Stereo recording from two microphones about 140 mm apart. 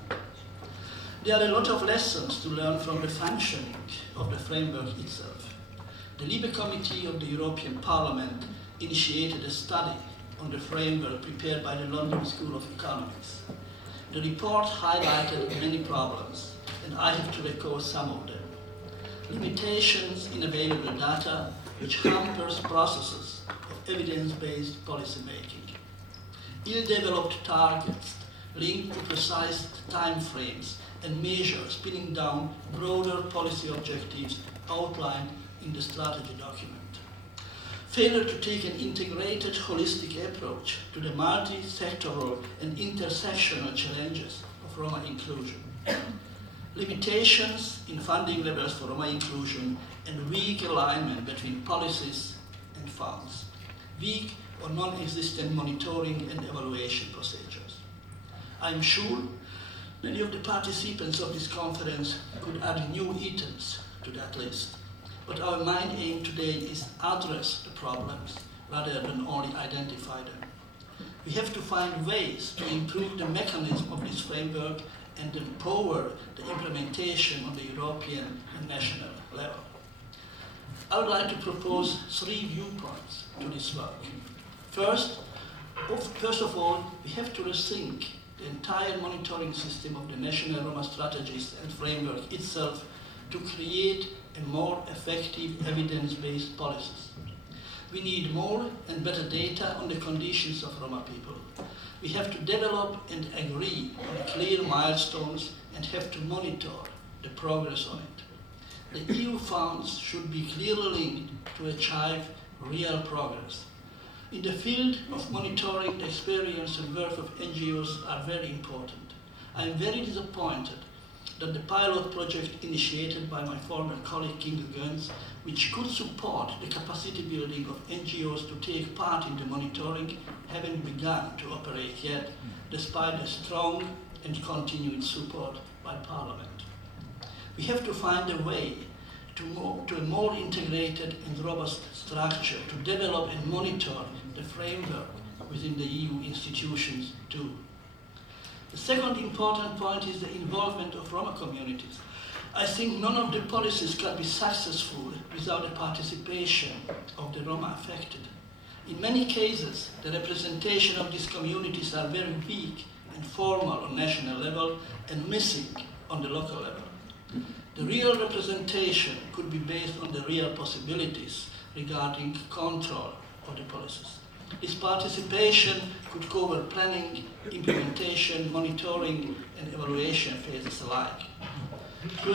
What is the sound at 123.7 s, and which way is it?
Speech, 40° right (ahead or behind).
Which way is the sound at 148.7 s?
45° right (ahead or behind).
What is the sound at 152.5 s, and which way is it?
A man's voice, 45° right (ahead or behind).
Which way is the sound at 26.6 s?
45° right (ahead or behind).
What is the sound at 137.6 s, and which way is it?
A man's voice, 40° right (ahead or behind).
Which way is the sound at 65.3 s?
45° right (ahead or behind).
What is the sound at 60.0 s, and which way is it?
A man's voice, 45° right (ahead or behind).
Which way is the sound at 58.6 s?
45° right (ahead or behind).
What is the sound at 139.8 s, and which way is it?
A man's voice, 45° right (ahead or behind).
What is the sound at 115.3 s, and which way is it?
A man's voice, 45° right (ahead or behind).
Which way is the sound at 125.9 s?
45° right (ahead or behind).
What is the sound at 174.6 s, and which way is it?
A man's voice, 45° right (ahead or behind).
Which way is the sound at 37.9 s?
45° right (ahead or behind).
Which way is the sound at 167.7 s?
45° right (ahead or behind).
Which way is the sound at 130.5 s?
45° right (ahead or behind).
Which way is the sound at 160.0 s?
45° right (ahead or behind).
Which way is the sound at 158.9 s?
45° right (ahead or behind).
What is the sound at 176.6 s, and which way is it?
A man's voice, 45° right (ahead or behind).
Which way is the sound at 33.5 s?
45° right (ahead or behind).